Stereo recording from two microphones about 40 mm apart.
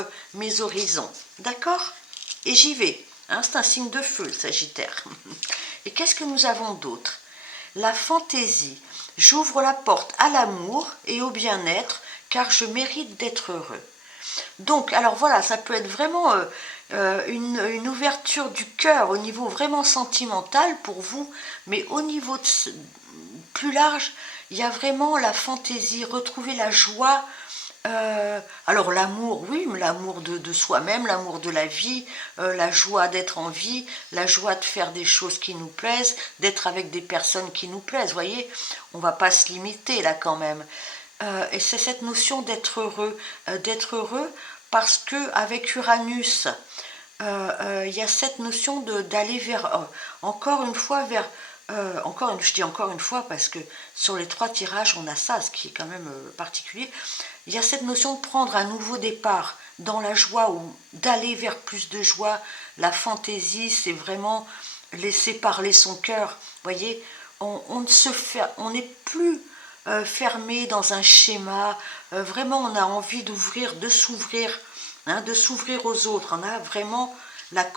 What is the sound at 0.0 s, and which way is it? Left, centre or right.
Speech, right.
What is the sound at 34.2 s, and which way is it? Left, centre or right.
Speech, right.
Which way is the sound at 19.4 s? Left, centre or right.
Right.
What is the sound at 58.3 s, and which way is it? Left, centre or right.
Speech, right.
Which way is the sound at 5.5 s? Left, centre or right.
Right.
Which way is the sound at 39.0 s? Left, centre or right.
Right.